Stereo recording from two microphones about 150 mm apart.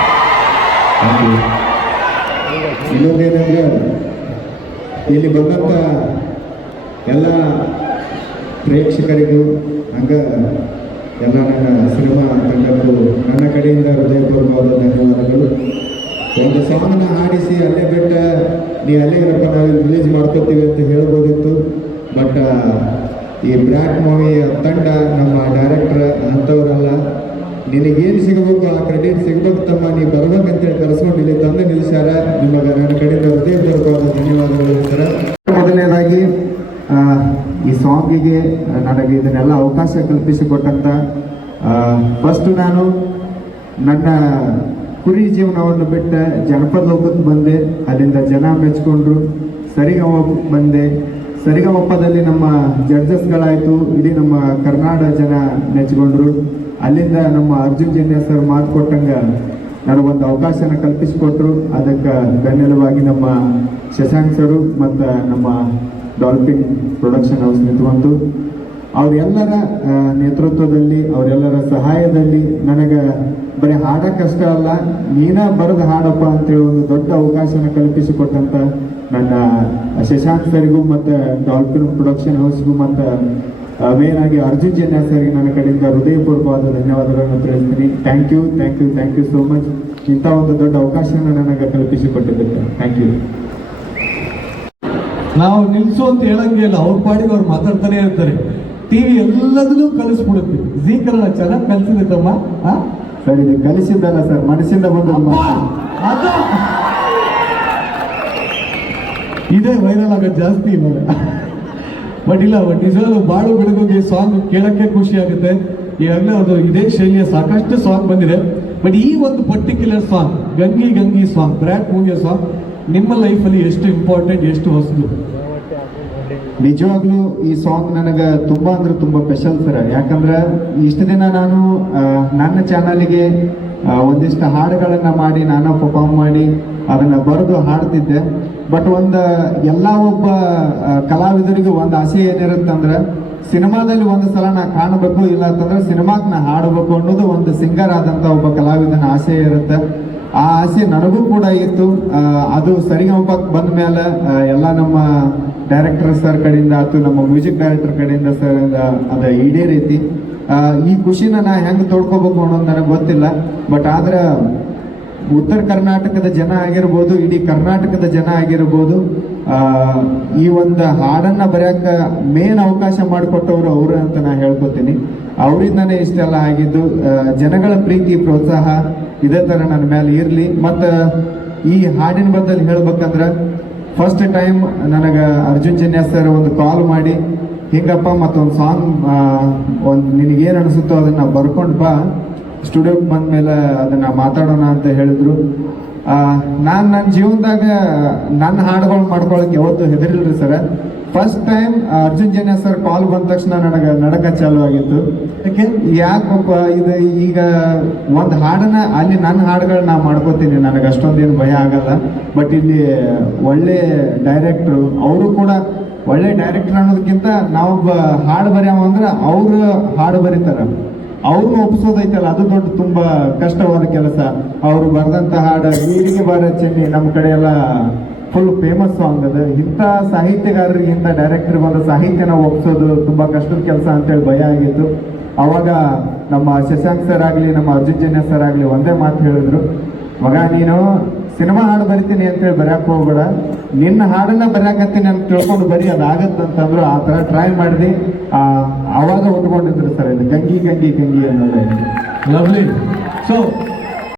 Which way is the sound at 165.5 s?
10° right (ahead or behind).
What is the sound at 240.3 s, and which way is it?
A man's voice, 25° right (ahead or behind).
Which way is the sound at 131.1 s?
15° right (ahead or behind).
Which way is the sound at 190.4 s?
10° right (ahead or behind).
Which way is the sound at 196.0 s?
10° right (ahead or behind).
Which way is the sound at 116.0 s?
15° right (ahead or behind).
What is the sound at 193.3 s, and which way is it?
A man's voice, 10° right (ahead or behind).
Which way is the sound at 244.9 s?
15° right (ahead or behind).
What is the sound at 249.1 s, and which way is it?
A man's voice, 30° right (ahead or behind).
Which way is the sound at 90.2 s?
20° right (ahead or behind).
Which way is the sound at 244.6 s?
35° right (ahead or behind).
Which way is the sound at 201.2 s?
10° right (ahead or behind).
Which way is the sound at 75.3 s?
20° right (ahead or behind).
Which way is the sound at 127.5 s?
10° right (ahead or behind).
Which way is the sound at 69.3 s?
15° right (ahead or behind).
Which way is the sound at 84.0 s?
15° right (ahead or behind).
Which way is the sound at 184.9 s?
15° right (ahead or behind).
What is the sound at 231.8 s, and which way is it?
A man's voice, 20° right (ahead or behind).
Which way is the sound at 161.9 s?
15° right (ahead or behind).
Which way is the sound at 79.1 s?
15° right (ahead or behind).